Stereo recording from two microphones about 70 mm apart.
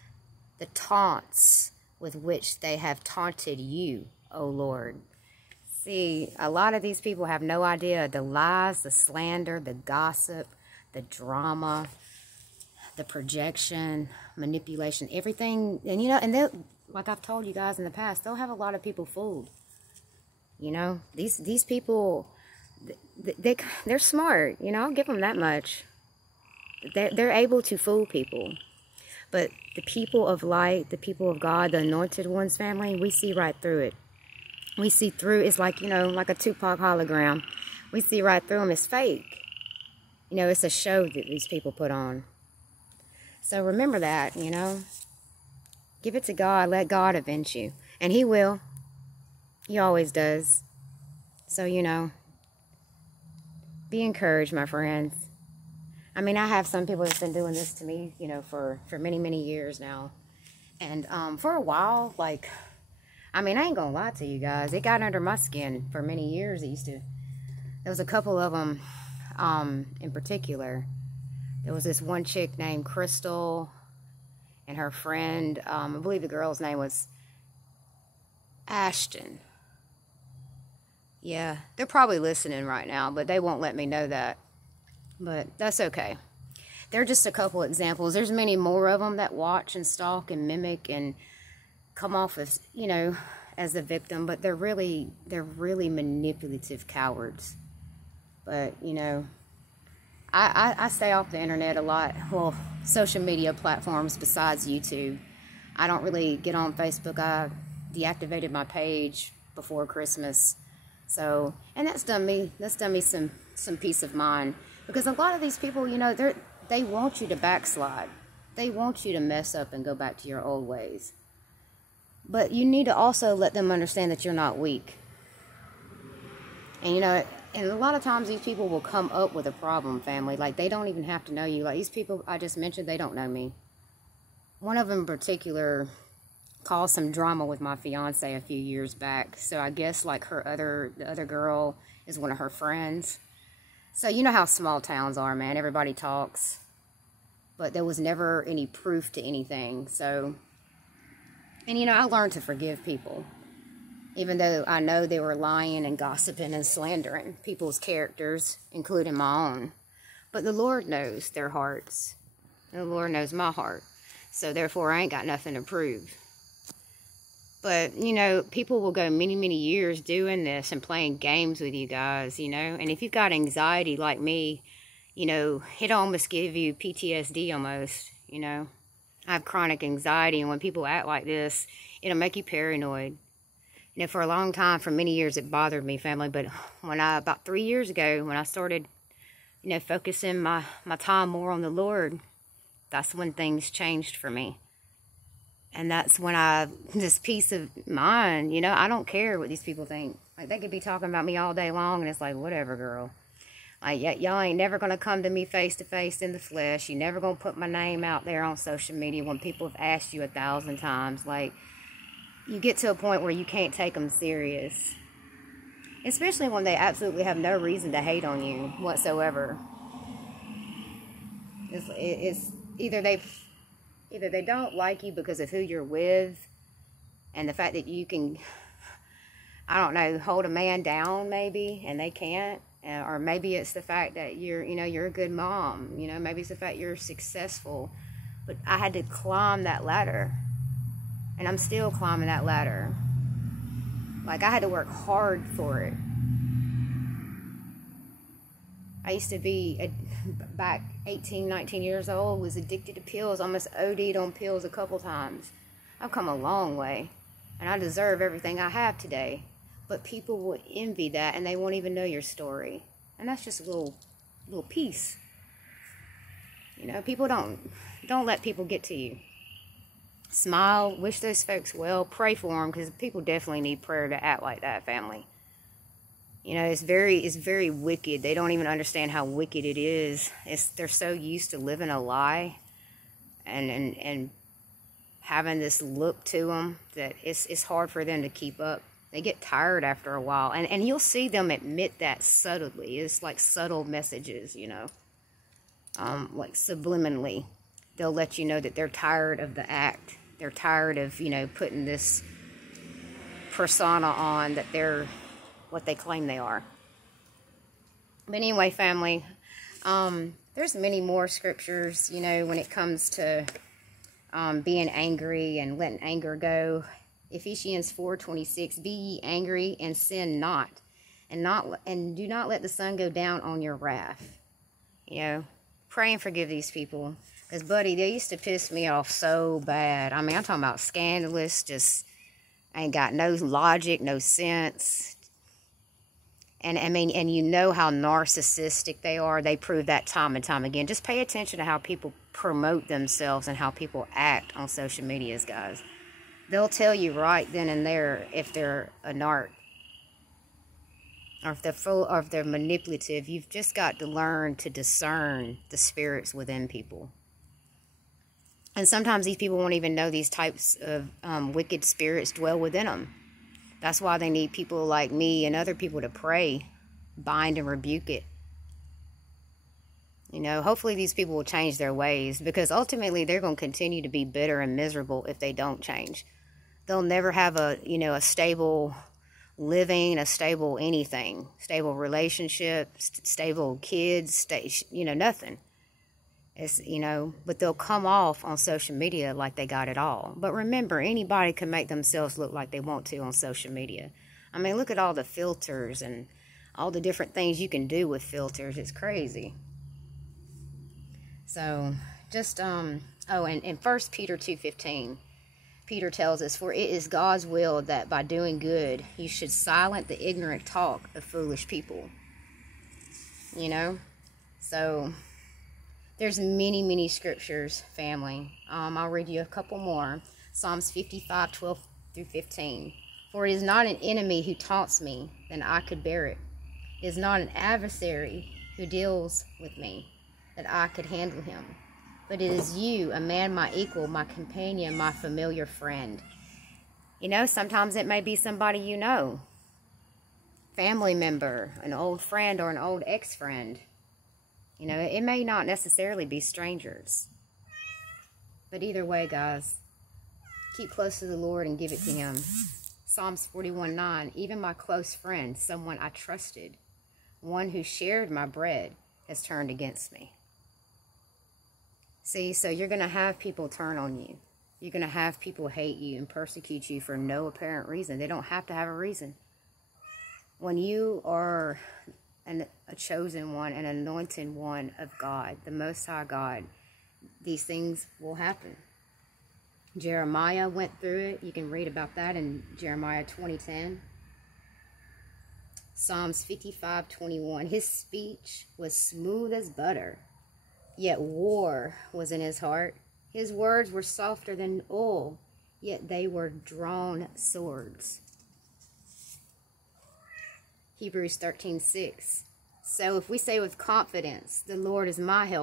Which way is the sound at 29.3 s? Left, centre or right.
Centre.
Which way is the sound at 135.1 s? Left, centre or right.
Right.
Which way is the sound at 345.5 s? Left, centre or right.
Right.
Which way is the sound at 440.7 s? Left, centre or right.
Right.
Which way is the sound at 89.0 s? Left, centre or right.
Right.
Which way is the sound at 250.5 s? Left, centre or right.
Right.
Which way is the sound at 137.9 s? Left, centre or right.
Right.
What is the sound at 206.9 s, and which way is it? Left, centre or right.
A woman's voice, right.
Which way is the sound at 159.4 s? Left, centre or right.
Right.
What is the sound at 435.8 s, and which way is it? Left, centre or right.
Speech, right.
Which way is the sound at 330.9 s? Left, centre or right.
Right.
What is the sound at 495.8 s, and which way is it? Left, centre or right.
Speech, right.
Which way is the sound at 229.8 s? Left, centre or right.
Right.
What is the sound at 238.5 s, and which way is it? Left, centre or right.
Speech, right.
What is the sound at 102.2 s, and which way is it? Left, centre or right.
Speech, right.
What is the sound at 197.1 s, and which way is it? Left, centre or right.
Speech, centre.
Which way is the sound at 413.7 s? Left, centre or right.
Right.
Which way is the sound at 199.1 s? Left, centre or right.
Right.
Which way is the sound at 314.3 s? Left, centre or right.
Right.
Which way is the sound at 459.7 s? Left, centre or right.
Right.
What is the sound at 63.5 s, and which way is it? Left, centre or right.
Speech, right.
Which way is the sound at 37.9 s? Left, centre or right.
Right.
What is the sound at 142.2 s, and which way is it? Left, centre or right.
Speech, right.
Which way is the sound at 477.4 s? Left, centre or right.
Right.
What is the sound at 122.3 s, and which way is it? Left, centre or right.
Speech, right.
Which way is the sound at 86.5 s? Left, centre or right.
Right.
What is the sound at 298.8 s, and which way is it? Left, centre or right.
Speech, right.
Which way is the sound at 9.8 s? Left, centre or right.
Right.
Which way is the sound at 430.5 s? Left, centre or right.
Right.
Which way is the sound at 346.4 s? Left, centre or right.
Right.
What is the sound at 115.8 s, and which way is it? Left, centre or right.
A woman's voice, right.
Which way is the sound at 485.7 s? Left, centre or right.
Right.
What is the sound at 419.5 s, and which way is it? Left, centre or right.
Speech, right.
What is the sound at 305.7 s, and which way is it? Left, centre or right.
Speech, right.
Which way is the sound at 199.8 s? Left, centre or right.
Right.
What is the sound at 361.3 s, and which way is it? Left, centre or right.
Speech, centre.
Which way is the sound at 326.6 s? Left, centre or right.
Right.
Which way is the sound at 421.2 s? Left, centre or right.
Right.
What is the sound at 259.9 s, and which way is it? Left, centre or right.
Speech, right.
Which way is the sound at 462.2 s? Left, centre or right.
Right.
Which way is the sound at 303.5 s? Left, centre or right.
Right.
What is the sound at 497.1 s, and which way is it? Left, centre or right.
A woman's voice, right.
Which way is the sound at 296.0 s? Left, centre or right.
Centre.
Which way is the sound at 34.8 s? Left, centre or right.
Right.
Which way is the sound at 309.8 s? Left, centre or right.
Right.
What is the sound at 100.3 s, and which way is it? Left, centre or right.
Speech, right.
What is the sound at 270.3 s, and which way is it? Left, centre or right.
A woman's voice, right.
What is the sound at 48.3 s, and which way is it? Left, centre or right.
Speech, centre.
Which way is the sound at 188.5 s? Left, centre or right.
Centre.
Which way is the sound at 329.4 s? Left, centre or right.
Right.